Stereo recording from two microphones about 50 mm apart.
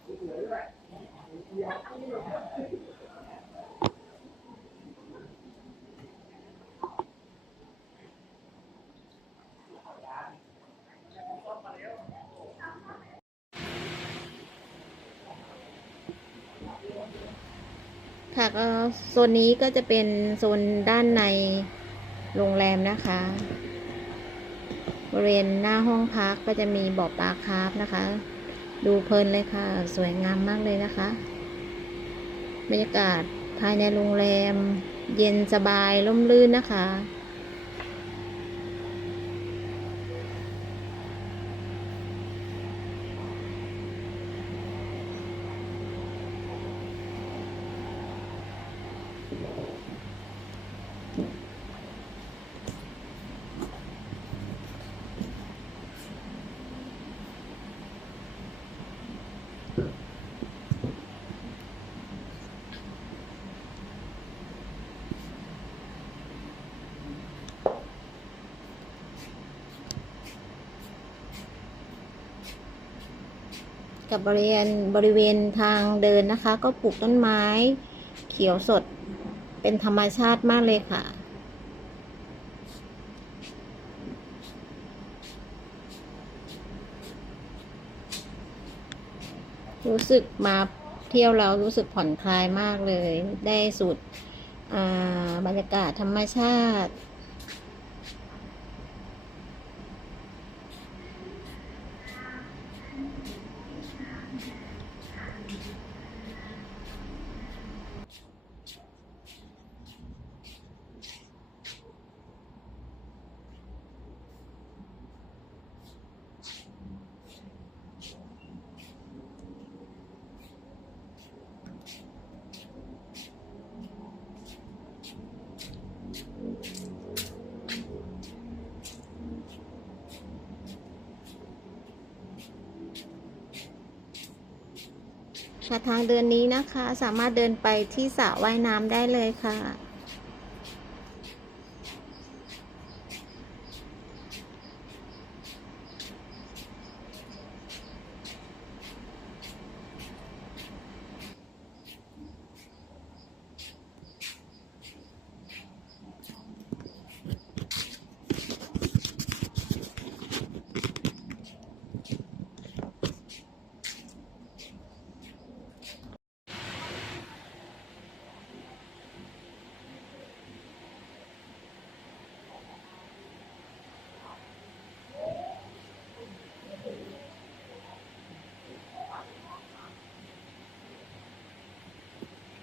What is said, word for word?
ค่ะก็โซนนี้ก็จะเป็นโซนด้านในโรงแรมนะคะบริเวณหน้าห้องพักก็จะมีบ่อปลาคาร์ฟนะคะดูเพลินเลยค่ะสวยงามมากเลยนะคะบรรยากาศภายในโรงแรมเย็นสบายร่มรื่นนะคะกับบริเวณบริเวณทางเดินนะคะก็ปลูกต้นไม้เขียวสดเป็นธรรมชาติมากเลยค่ะรู้สึกมาเที่ยวแล้วรู้สึกผ่อนคลายมากเลยได้สูดบรรยากาศธรรมชาติทางเดินนี้นะคะสามารถเดินไปที่สระว่ายน้ำได้เลยค่ะ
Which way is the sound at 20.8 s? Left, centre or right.
Right.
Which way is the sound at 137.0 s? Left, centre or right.
Right.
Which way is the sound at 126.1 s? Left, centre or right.
Right.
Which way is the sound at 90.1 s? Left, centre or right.
Right.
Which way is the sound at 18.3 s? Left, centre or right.
Right.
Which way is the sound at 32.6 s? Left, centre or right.
Right.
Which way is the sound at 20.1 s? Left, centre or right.
Right.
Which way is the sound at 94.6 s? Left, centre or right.
Right.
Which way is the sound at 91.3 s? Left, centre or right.
Right.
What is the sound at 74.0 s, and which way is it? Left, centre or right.
A woman's voice, right.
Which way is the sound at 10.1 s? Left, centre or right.
Centre.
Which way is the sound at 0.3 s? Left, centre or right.
Centre.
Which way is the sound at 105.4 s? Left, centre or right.
Centre.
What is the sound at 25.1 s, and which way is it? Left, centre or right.
A woman's voice, right.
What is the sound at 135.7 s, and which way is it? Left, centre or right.
A woman's voice, right.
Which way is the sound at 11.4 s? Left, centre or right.
Centre.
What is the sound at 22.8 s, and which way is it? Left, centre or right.
A woman's voice, right.